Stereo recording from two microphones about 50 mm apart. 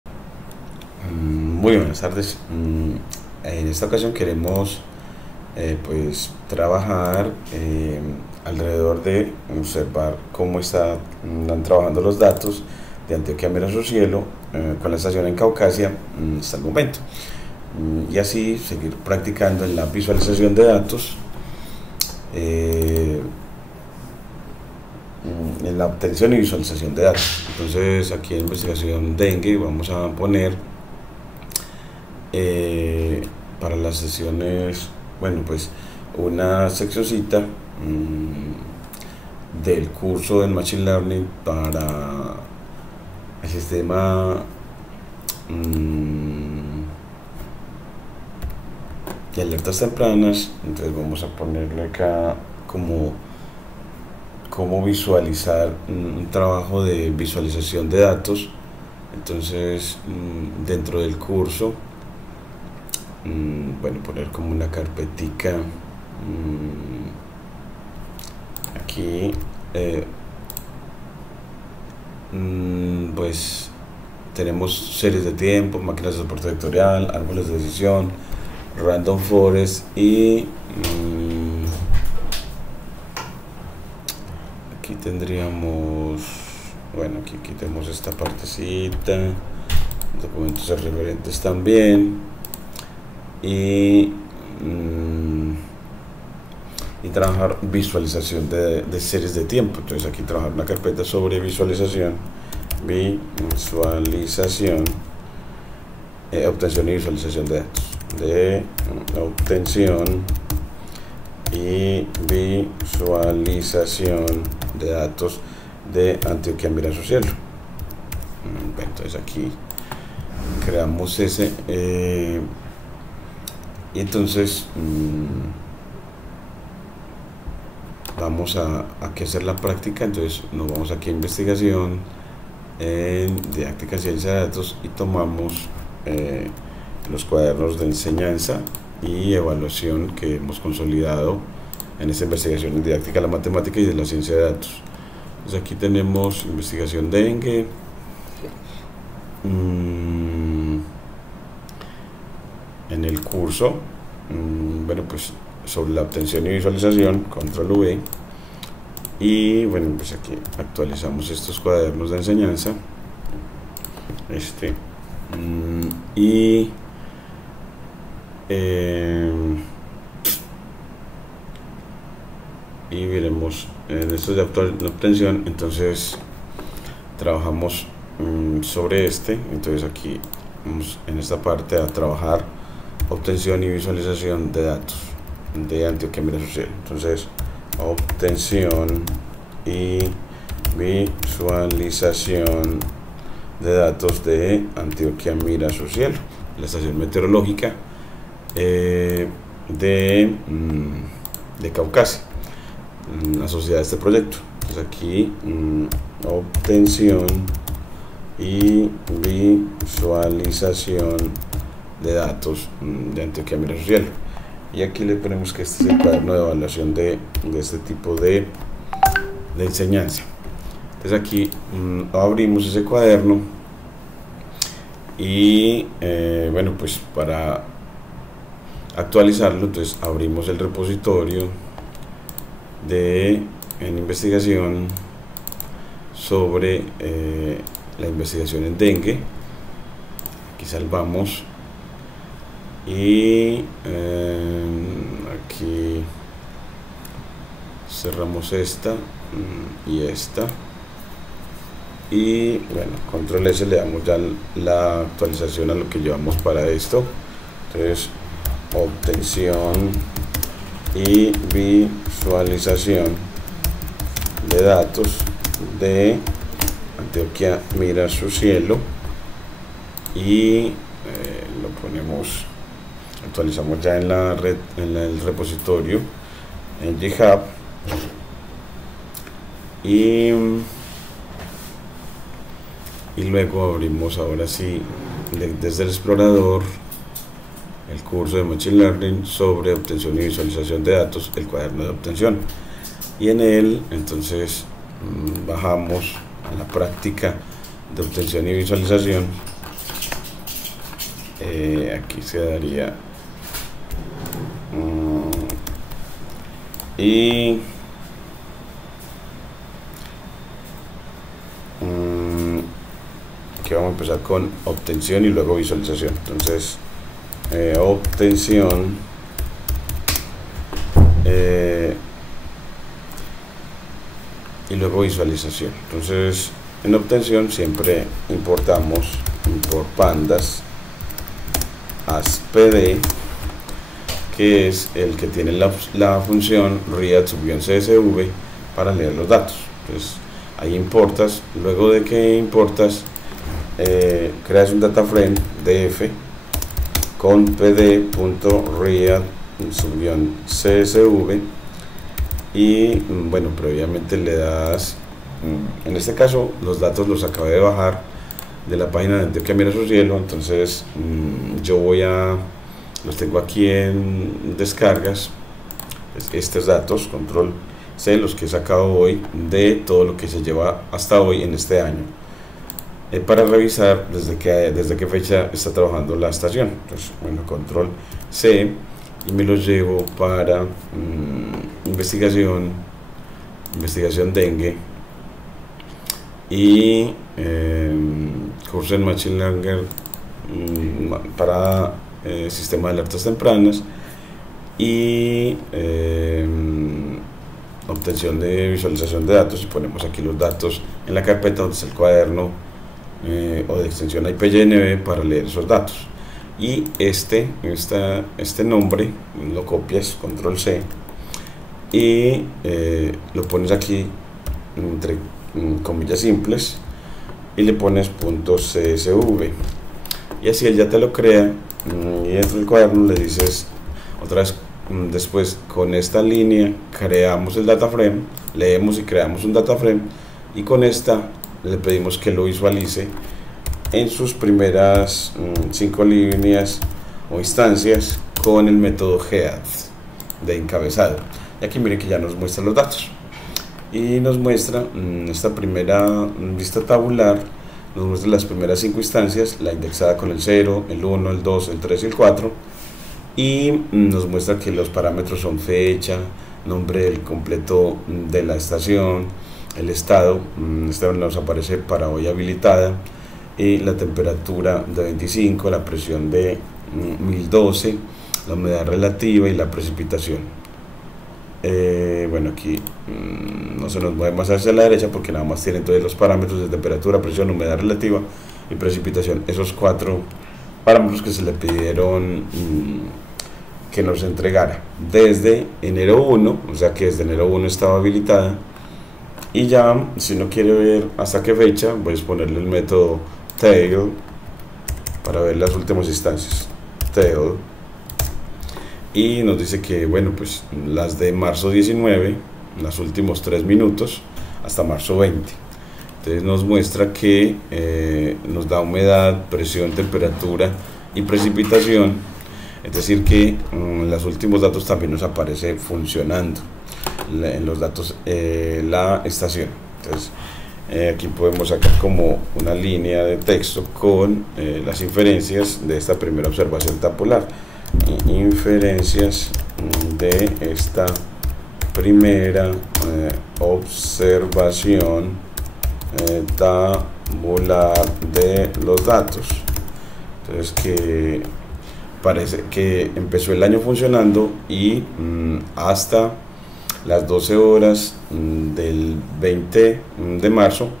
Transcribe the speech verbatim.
Muy buenas tardes. En esta ocasión queremos eh, pues trabajar eh, alrededor de observar cómo están trabajando los datos de Antioquia Mira su Cielo eh, con la estación en Caucasia hasta el momento, y así seguir practicando en la visualización de datos, eh, en la obtención y visualización de datos. Entonces aquí en investigación dengue vamos a poner eh, para las sesiones, bueno pues una seccioncita mmm, del curso del Machine Learning para el sistema mmm, de alertas tempranas. Entonces vamos a ponerle acá como cómo visualizar un trabajo de visualización de datos. Entonces dentro del curso, bueno, poner como una carpetica aquí, eh, pues tenemos series de tiempo, máquinas de soporte vectorial, árboles de decisión, random forest y mmm, aquí tendríamos, bueno, aquí quitemos esta partecita, documentos referentes también, y mmm, y trabajar visualización de, de series de tiempo. Entonces aquí trabajar una carpeta sobre visualización, visualización, eh, obtención y visualización de datos, de obtención y visualización de datos de Antioquia Mira su Cielo. Entonces aquí creamos ese eh, y entonces mmm, vamos a, a que hacer la práctica. Entonces nos vamos aquí a investigación en didáctica ciencia de datos y tomamos eh, los cuadernos de enseñanza y evaluación que hemos consolidado en esta investigación en didáctica de la matemática y de la ciencia de datos. Entonces aquí tenemos investigación dengue, mmm, en el curso, mmm, bueno pues sobre la obtención y visualización, control V, y bueno pues aquí actualizamos estos cuadernos de enseñanza, este mmm, y eh, y veremos en estos de obtención. Entonces trabajamos mmm, sobre este. Entonces aquí vamos en esta parte a trabajar obtención y visualización de datos de Antioquia Mira su Cielo. Entonces obtención y visualización de datos de Antioquia Mira su Cielo, la estación meteorológica eh, de, mmm, de Caucasia, asociada a este proyecto. Entonces aquí mmm, obtención y visualización de datos mmm, de Antioquia Mira su Cielo, y aquí le ponemos que este es el cuaderno de evaluación de, de este tipo de, de enseñanza. Entonces aquí mmm, abrimos ese cuaderno y eh, bueno pues para actualizarlo, entonces abrimos el repositorio de en investigación sobre eh, la investigación en dengue. Aquí salvamos y eh, aquí cerramos esta y esta, y bueno, control S, le damos ya la actualización a lo que llevamos para esto. Entonces obtención y visualización de datos de Antioquia Mira su Cielo, y eh, lo ponemos, actualizamos ya en la red, en la, el repositorio en GitHub, y, y luego abrimos ahora sí de, desde el explorador el curso de Machine Learning sobre obtención y visualización de datos, el cuaderno de obtención. Y en él entonces bajamos a la práctica de obtención y visualización. Eh, aquí se daría um, y um, aquí vamos a empezar con obtención y luego visualización. Entonces eh, obtención eh, y luego visualización. Entonces en obtención siempre importamos import pandas aspd, que es el que tiene la, la función read-csv para leer los datos. Entonces ahí importas, luego de que importas eh, creas un data frame df con pd.read-csv y bueno, previamente le das, en este caso los datos los acabé de bajar de la página de Antioquia Mira Su Cielo. Entonces mmm, yo voy a, los tengo aquí en descargas, pues estos datos, control C, los que he sacado hoy de todo lo que se lleva hasta hoy en este año, eh, para revisar desde que, desde qué fecha está trabajando la estación. Entonces bueno, control C y me los llevo para mmm, investigación, investigación dengue y eh, curso en Machine Learning mmm, para eh, sistema de alertas tempranas y eh, obtención de visualización de datos, y ponemos aquí los datos en la carpeta donde está el cuaderno eh, o de extensión I P Y N B para leer esos datos. Y este, esta, este nombre lo copias, control C, y eh, lo pones aquí entre comillas simples y le pones .csv, y así él ya te lo crea. Y dentro del cuaderno le dices otra vez, después con esta línea creamos el data frame, leemos y creamos un data frame, y con esta le pedimos que lo visualice en sus primeras mmm, cinco líneas o instancias con el método head de encabezado. Y aquí miren que ya nos muestra los datos y nos muestra mmm, esta primera vista tabular, nos muestra las primeras cinco instancias, la indexada con el cero, el uno, el dos, el tres y el cuatro, y mmm, nos muestra que los parámetros son fecha, nombre del completo de la estación, el estado, mmm, esta nos aparece para hoy habilitada, y la temperatura de veinticinco, la presión de mil doce, la humedad relativa y la precipitación. Eh, bueno, aquí mmm, no se nos mueve más hacia la derecha porque nada más tiene entonces los parámetros de temperatura, presión, humedad relativa y precipitación, esos cuatro parámetros que se le pidieron mmm, que nos entregara desde enero uno, o sea que desde enero uno estaba habilitada. Y ya si no quiere ver hasta qué fecha, voy a ponerle el método tail para ver las últimas instancias, tail, y nos dice que bueno, pues las de marzo diecinueve, los últimos tres minutos hasta marzo veinte. Entonces nos muestra que eh, nos da humedad, presión, temperatura y precipitación, es decir que en los últimos datos también nos aparece funcionando la, en los datos eh, la estación. Entonces Eh, aquí podemos sacar como una línea de texto con eh, las inferencias de esta primera observación tabular. Inferencias de esta primera eh, observación eh, tabular de los datos. Entonces que parece que empezó el año funcionando y mmm, hasta las doce horas del veinte de marzo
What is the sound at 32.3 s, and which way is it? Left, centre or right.
Mantra, centre.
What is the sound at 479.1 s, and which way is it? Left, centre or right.
A man's voice, centre.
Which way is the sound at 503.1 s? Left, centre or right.
Centre.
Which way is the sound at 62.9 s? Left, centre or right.
Centre.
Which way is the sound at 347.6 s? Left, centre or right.
Centre.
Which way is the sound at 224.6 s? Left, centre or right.
Centre.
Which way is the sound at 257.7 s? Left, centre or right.
Centre.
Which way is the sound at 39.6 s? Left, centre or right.
Centre.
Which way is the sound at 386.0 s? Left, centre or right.
Centre.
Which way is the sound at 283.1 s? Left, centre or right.
Centre.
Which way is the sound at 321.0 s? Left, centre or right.
Centre.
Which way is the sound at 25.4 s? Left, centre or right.
Centre.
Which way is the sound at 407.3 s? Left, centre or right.
Centre.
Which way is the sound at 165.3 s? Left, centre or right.
Left.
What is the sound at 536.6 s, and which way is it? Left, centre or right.
Speech, centre.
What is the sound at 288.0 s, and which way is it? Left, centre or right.
Speech, centre.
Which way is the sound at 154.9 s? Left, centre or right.
Centre.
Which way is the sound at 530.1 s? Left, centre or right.
Centre.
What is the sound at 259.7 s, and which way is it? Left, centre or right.
Music, centre.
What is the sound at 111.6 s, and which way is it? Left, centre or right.
Speech, centre.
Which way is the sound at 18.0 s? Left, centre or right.
Centre.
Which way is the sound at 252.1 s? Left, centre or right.
Centre.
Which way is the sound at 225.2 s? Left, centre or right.
Centre.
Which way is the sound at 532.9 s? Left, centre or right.
Centre.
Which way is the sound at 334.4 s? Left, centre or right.
Centre.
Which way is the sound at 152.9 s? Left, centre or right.
Centre.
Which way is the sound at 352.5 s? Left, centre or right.
Centre.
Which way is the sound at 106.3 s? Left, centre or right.
Centre.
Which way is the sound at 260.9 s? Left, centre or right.
Centre.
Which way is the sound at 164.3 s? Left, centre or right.
Centre.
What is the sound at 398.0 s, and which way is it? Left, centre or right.
Speech, centre.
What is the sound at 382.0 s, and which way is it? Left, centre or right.
Speech, centre.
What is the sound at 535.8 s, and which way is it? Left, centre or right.
Typing, centre.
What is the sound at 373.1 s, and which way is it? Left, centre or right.
Speech, centre.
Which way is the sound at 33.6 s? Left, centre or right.
Centre.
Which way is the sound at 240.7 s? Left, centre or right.
Centre.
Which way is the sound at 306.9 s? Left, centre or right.
Centre.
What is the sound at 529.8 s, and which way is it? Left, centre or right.
Speech, centre.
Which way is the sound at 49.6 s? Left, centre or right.
Centre.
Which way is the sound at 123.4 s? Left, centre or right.
Centre.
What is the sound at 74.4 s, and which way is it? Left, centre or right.
Speech, centre.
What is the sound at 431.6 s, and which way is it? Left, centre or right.
Speech, centre.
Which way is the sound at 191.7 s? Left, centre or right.
Centre.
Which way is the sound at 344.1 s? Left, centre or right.
Centre.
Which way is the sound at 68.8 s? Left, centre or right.
Centre.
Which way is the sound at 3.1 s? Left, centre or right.
Centre.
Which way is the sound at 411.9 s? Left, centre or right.
Centre.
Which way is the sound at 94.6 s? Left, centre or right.
Centre.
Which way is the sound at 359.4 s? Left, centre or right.
Centre.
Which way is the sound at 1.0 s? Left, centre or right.
Centre.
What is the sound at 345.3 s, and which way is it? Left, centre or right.
Typing, centre.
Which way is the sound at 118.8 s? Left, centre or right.
Centre.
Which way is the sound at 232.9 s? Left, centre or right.
Centre.